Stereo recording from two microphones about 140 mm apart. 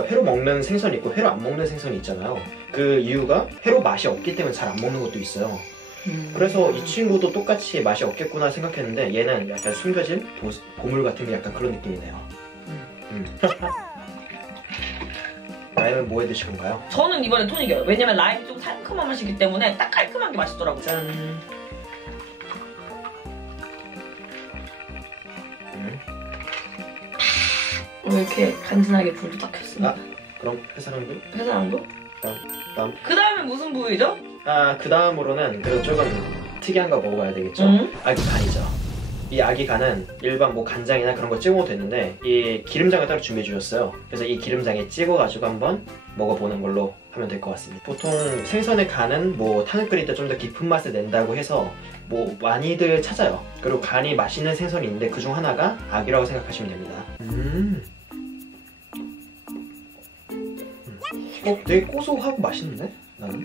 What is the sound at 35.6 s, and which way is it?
Speech, centre (ahead or behind).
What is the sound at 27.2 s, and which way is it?
Music, 10° left (ahead or behind).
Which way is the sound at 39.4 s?
60° right (ahead or behind).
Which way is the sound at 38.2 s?
Centre (ahead or behind).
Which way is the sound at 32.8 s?
55° right (ahead or behind).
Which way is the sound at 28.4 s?
15° left (ahead or behind).